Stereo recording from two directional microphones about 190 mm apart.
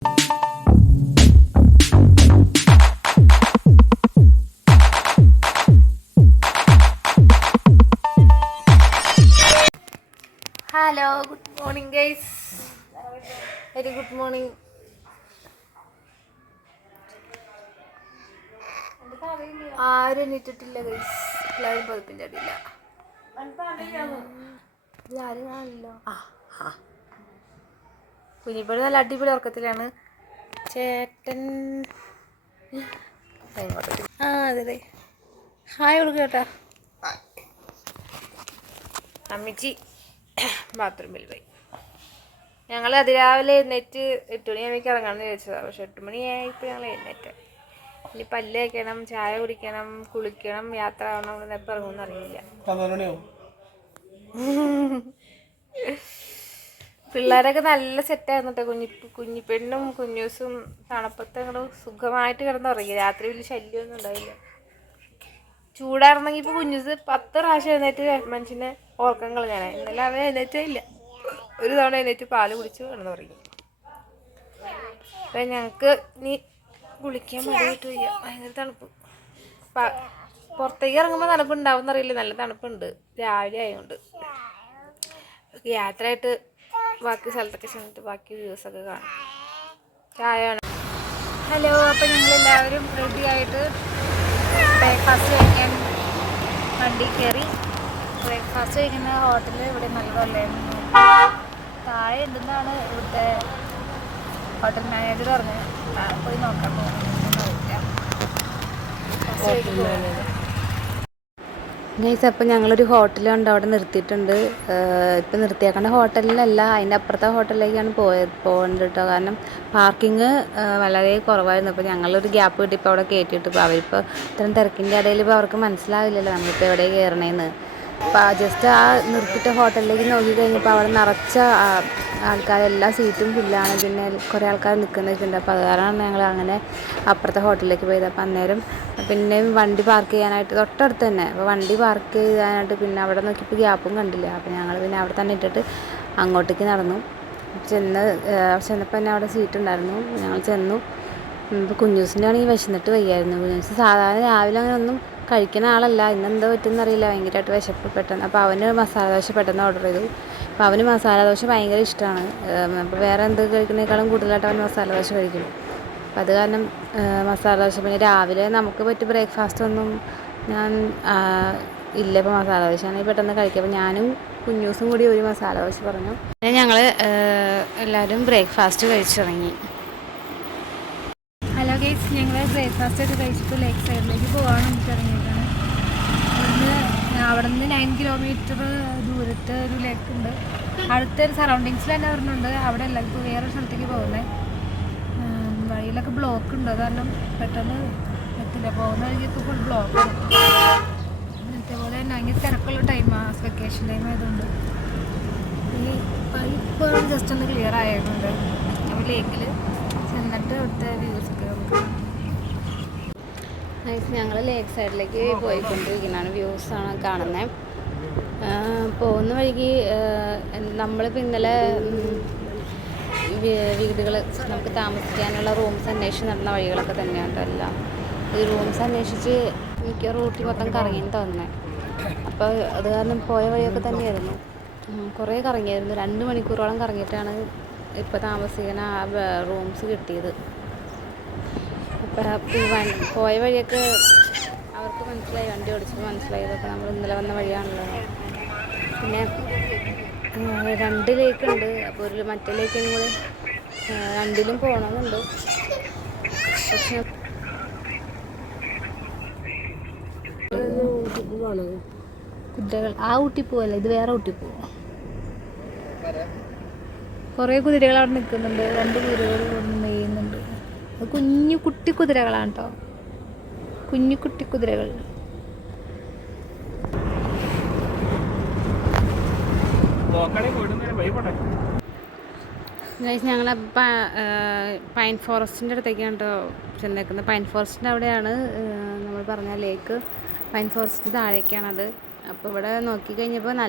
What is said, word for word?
Hello, good morning guys. Very good morning. ആരും എണീറ്റിട്ടില്ല guys. എല്ലാവരും പതിപ്പിൻ്റെ അടിയില്ല. ഇതാരും കാണില്ലോ. ആ ആ കുഞ്ഞിപ്പഴി നല്ല അടിപൊളി ഉറക്കത്തിലാണ്. ചേട്ടൻ ആ അതെ ഹായ് കൊടുക്കുക കേട്ടാ. അമ്മച്ചി ബാത്റൂമിൽ പോയി. ഞങ്ങൾ അതിരാവിലെ എഴുന്നേറ്റ് എട്ട് മണിയാകുമ്പോൾ ഇറങ്ങാമെന്ന് ചോദിച്ചതാണ്. പക്ഷെ എട്ട് മണിയായപ്പോൾ ഞങ്ങൾ എഴുന്നേറ്റ്. ഇനി പല്ല് വയ്ക്കണം, ചായ കുടിക്കണം, കുളിക്കണം, യാത്ര ആവണം. ഇവിടെ എപ്പോൾ ഇറങ്ങുമെന്ന് അറിയില്ല. പിള്ളേരൊക്കെ നല്ല സെറ്റായിരുന്നു കേട്ടോ. കുഞ്ഞി കുഞ്ഞിപ്പെണ്ണും കുഞ്ഞൂസും തണുപ്പത്ത് അങ്ങോട്ട് സുഖമായിട്ട് കിടന്നുറങ്ങി. രാത്രി വലിയ ശല്യമൊന്നും ഉണ്ടായില്ല. ചൂടായിരുന്നെങ്കിൽ ഇപ്പോൾ കുഞ്ഞൂസ് പത്ത് പ്രാവശ്യം എഴുന്നേറ്റ് മനുഷ്യനെ ഓർക്കം കളഞ്ഞാണ്. ഇന്നലെ അവൻ എഴുന്നേറ്റേ ഇല്ല. ഒരു തവണ എഴുന്നേറ്റ് പാല് കുടിച്ച് കിടന്നു തുടങ്ങി. അപ്പം ഞങ്ങൾക്ക് ഇനി കുളിക്കാൻ മടിയായിട്ട് വയ്യ. ഭയങ്കര തണുപ്പ്. പുറത്തേക്ക് ഇറങ്ങുമ്പോൾ തണുപ്പുണ്ടാവും എന്നറിയില്ല. നല്ല തണുപ്പുണ്ട് രാവിലെ ആയതുകൊണ്ട്. യാത്രയായിട്ട് ബാക്കി സ്ഥലത്തൊക്കെ ചെന്നിട്ട് ബാക്കി വ്യൂസൊക്കെ കാണും. ചായ വേണം. ഹലോ, അപ്പം ഞങ്ങളെല്ലാവരും റെഡി ആയിട്ട് ബ്രേക്ക്ഫാസ്റ്റ് കഴിക്കാൻ വണ്ടി കയറി. ബ്രേക്ക്ഫാസ്റ്റ് കഴിക്കുന്ന ഹോട്ടൽ ഇവിടെ നല്ലതല്ലായിരുന്നു. താഴെ ഉണ്ടെന്നാണ് ഇവിടുത്തെ ഹോട്ടൽ മാനേജർ പറഞ്ഞത്. താഴെ പോയി നോക്കാൻ പോകുന്നില്ല. ഗൈസ്, അപ്പം ഞങ്ങളൊരു ഹോട്ടലുണ്ട്, അവിടെ നിർത്തിയിട്ടുണ്ട്. ഇപ്പം നിർത്തിയേക്കേണ്ട ഹോട്ടലിലല്ല, അതിൻ്റെ അപ്പുറത്തെ ഹോട്ടലിലേക്കാണ് പോയത് പോകേണ്ടത് കേട്ടോ. കാരണം പാർക്കിങ് വളരെ കുറവായിരുന്നു. അപ്പോൾ ഞങ്ങളൊരു ഗ്യാപ്പ് കിട്ടി ഇപ്പോൾ അവിടെ കയറ്റിയിട്ട്. ഇപ്പോൾ അവരിപ്പോൾ ഇത്രയും തിരക്കിൻ്റെ ഇടയിൽ ഇപ്പോൾ അവർക്ക് മനസ്സിലാവില്ലല്ലോ നമ്മളിപ്പോൾ എവിടെ കയറണേന്ന്. അപ്പോൾ ജസ്റ്റ് ആ നിർത്തിയിട്ട ഹോട്ടലിലേക്ക് നോക്കി കഴിഞ്ഞപ്പോൾ അവിടെ നിറച്ച ആൾക്കാരെല്ലാ സീറ്റും ഫില്ലാണ്. പിന്നെ കുറേ ആൾക്കാർ നിൽക്കുന്നതൊക്കെ ഉണ്ട്. അപ്പോൾ അത് കാരണമാണ് ഞങ്ങൾ അങ്ങനെ അപ്പുറത്തെ ഹോട്ടലിലേക്ക് പോയത്. അപ്പോൾ അന്നേരം പിന്നെ വണ്ടി പാർക്ക് ചെയ്യാനായിട്ട് തൊട്ടടുത്ത് തന്നെ. അപ്പോൾ വണ്ടി പാർക്ക് ചെയ്യാനായിട്ട് പിന്നെ അവിടെ നോക്കിയപ്പോൾ ഗ്യാപ്പും കണ്ടില്ല. അപ്പോൾ ഞങ്ങൾ പിന്നെ അവിടെ തന്നെ ഇട്ടിട്ട് അങ്ങോട്ടേക്ക് നടന്നു. ചെന്ന് ചെന്നപ്പോൾ തന്നെ അവിടെ സീറ്റ് ഉണ്ടായിരുന്നു. ഞങ്ങൾ ചെന്നു. ഇപ്പോൾ കുഞ്ഞൂസിൻ്റെ ആണെങ്കിൽ വിശന്നിട്ട് വയ്യായിരുന്നു. കുഞ്ഞൂസ് സാധാരണ രാവിലെ അങ്ങനെ ഒന്നും കഴിക്കുന്ന ആളല്ല. ഇന്നെന്തോ പറ്റുമെന്നറിയില്ല, ഭയങ്കരമായിട്ട് വിശപ്പ് പെട്ടെന്ന്. അപ്പോൾ അവന് മസാല ദോശ പെട്ടെന്ന് ഓർഡർ ചെയ്തു. അപ്പോൾ അവന് മസാല ദോശ ഭയങ്കര ഇഷ്ടമാണ്. അപ്പോൾ വേറെ എന്ത് കഴിക്കുന്നതിനേക്കാളും കൂടുതലായിട്ട് അവൻ മസാല ദോശ കഴിക്കും. അപ്പോൾ അത് കാരണം മസാല ദോശ. പിന്നെ രാവിലെ നമുക്ക് പറ്റിയ ബ്രേക്ക്ഫാസ്റ്റ് ഒന്നും ഞാൻ ഇല്ല. ഇപ്പോൾ മസാല ദോശ ആണെങ്കിൽ പെട്ടെന്ന് കഴിക്കാം. അപ്പോൾ ഞാനും കുഞ്ഞൂസും കൂടി ഒരു മസാല ദോശ പറഞ്ഞു. പിന്നെ ഞങ്ങൾ എല്ലാവരും ബ്രേക്ക്ഫാസ്റ്റ് കഴിച്ചു തുടങ്ങി. ഹലോ ഗൈസ്, ഞങ്ങൾ ബ്രേക്ക്ഫാസ്റ്റ് ഒക്കെ കഴിച്ചിട്ട് ലേക്ക് സൈഡിലേക്ക് പോകാൻ വേണ്ടി തുടങ്ങിയിട്ടാണ്. ഇവിടുന്ന് അവിടെ നിന്ന് നയൻ കിലോമീറ്റർ ദൂരത്ത് ഒരു ലേക്ക് ഉണ്ട്. അടുത്തൊരു സറൗണ്ടിങ്സിൽ തന്നെ പറഞ്ഞുണ്ട്. അവിടെ അല്ല, ഇപ്പോൾ വേറൊരു സ്ഥലത്തേക്ക് പോകുന്നത്. വഴിയിലൊക്കെ ബ്ലോക്ക് ഉണ്ട്. അത് കാരണം പെട്ടെന്ന് എത്തില്ല. പോകുന്ന വഴിക്കൊക്കെ ഫുൾ ബ്ലോക്കാണ്. ഇതേപോലെ തന്നെ ഭയങ്കര തിരക്കുള്ള ടൈമാണ്, വെക്കേഷൻ ടൈം ആയതുകൊണ്ട്. ഈ പൈപ്പ് ജസ്റ്റ് ഒന്ന് ക്ലിയർ ആയതുകൊണ്ട് അപ്പോൾ ലേക്കിൽ ചെന്നിട്ട് അവിടുത്തെ വ്യൂസൊക്കെ നമുക്ക് നൈസ്. ഞങ്ങൾ ലേക്ക് സൈഡിലേക്ക് പോയിക്കൊണ്ടിരിക്കുന്നതാണ്. വ്യൂസാണ് കാണുന്നത്. പോകുന്ന വഴിക്ക് നമ്മളിപ്പോൾ ഇന്നലെ വീടുകൾ നമുക്ക് താമസിക്കാനുള്ള റൂംസ് അന്വേഷിച്ച് നടന്ന വഴികളൊക്കെ തന്നെയാണ് എല്ലാം. ഈ റൂംസ് അന്വേഷിച്ച് മിക്ക റൂട്ടിൽ മൊത്തം കറങ്ങിയെന്ന് തോന്നുന്നത്. അപ്പോൾ അത് കാരണം പോയ വഴിയൊക്കെ തന്നെയായിരുന്നു. കുറേ കറങ്ങിയായിരുന്നു. രണ്ട് മണിക്കൂറോളം കറങ്ങിയിട്ടാണ് ഇപ്പോൾ താമസിക്കുന്ന ആ റൂംസ് കിട്ടിയത്. അപ്പം പോയ വഴിയൊക്കെ അവർക്ക് മനസ്സിലായി, വണ്ടി ഓടിച്ചപ്പോൾ മനസ്സിലായി ഇതൊക്കെ നമ്മൾ ഇന്നലെ വന്ന വഴിയാണല്ലോ. പിന്നെ രണ്ട് ലേക്കുണ്ട്. അപ്പോൾ ഒരു മറ്റേ ലേക്കും കൂടെ രണ്ടിലും പോകണമെന്നുണ്ട്. പക്ഷെ കുതിരകൾ ആ ഊട്ടി പോവല്ല, ഇത് വേറെ ഊട്ടി പോവും. കുറേ കുതിരകൾ അവിടെ നിൽക്കുന്നുണ്ട്. രണ്ട് കുതിരകൾ നെയ്യുന്നുണ്ട്. അത് കുഞ്ഞു കുട്ടി കുതിരകളാണ് കേട്ടോ, കുഞ്ഞു കുട്ടി കുതിരകൾ. ഗൈസ്, ഞങ്ങൾ പൈൻ ഫോറസ്റ്റിൻ്റെ അടുത്തേക്കാണ് കേട്ടോ ചെന്നേക്കുന്നത്. പൈൻ ഫോറസ്റ്റിൻ്റെ അവിടെയാണ് നമ്മൾ പറഞ്ഞ ലേക്ക്. Pine forest താഴേക്കാണത്. അപ്പോൾ ഇവിടെ നോക്കിക്കഴിഞ്ഞപ്പോൾ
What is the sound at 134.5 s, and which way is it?
A woman's voice, 20° right (ahead or behind).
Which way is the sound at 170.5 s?
25° right (ahead or behind).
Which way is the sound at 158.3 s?
20° right (ahead or behind).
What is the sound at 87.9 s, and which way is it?
A woman's voice, 15° left (ahead or behind).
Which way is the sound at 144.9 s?
20° right (ahead or behind).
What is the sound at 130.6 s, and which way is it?
A woman's voice, 20° right (ahead or behind).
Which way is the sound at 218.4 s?
10° right (ahead or behind).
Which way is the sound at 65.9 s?
Centre (ahead or behind).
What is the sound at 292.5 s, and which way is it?
Speech, 15° right (ahead or behind).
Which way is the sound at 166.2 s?
25° right (ahead or behind).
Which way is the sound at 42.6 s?
5° left (ahead or behind).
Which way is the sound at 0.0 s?
Centre (ahead or behind).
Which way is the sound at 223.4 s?
10° right (ahead or behind).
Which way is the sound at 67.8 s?
Centre (ahead or behind).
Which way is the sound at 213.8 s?
25° right (ahead or behind).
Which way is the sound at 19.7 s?
20° right (ahead or behind).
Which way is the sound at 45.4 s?
5° left (ahead or behind).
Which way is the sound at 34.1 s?
55° left (ahead or behind).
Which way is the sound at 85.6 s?
10° left (ahead or behind).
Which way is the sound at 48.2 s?
5° left (ahead or behind).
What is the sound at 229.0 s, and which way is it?
A woman's voice, centre (ahead or behind).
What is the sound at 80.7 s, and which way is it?
A woman's voice, 10° left (ahead or behind).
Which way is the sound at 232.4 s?
10° right (ahead or behind).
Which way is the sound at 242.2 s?
10° right (ahead or behind).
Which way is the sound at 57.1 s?
5° left (ahead or behind).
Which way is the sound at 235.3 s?
10° right (ahead or behind).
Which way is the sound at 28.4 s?
25° left (ahead or behind).